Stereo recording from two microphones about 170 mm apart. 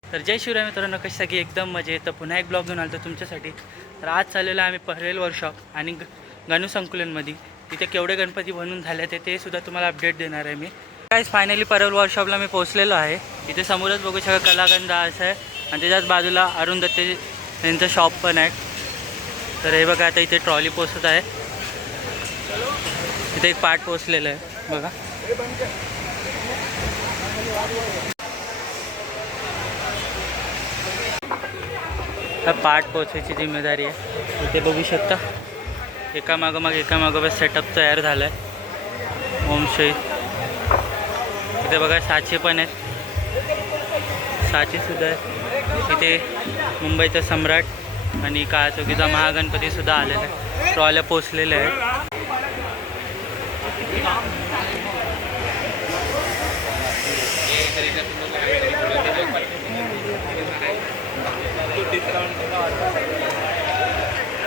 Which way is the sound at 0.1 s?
Centre (ahead or behind).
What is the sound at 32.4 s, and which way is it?
Speech, 15° right (ahead or behind).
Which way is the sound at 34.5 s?
60° right (ahead or behind).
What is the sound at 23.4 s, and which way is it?
A man's voice, 10° right (ahead or behind).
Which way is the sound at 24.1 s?
30° right (ahead or behind).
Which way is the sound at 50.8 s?
25° right (ahead or behind).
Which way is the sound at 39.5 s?
10° right (ahead or behind).